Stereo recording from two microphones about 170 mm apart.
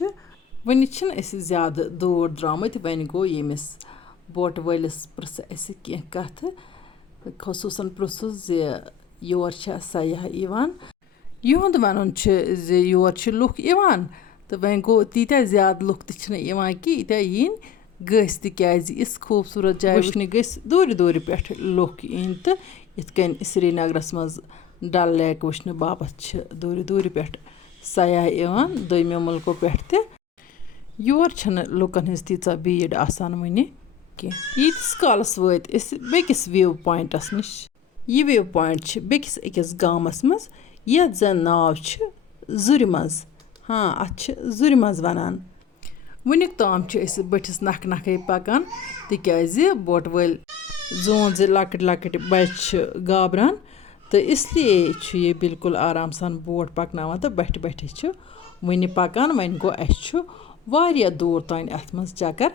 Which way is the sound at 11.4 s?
55° left (ahead or behind).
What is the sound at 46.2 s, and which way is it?
Speech, 50° left (ahead or behind).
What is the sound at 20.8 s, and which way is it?
A woman's voice, 40° left (ahead or behind).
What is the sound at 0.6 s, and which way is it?
Speech, 40° left (ahead or behind).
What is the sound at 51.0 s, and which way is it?
Speech, 35° left (ahead or behind).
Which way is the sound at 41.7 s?
40° left (ahead or behind).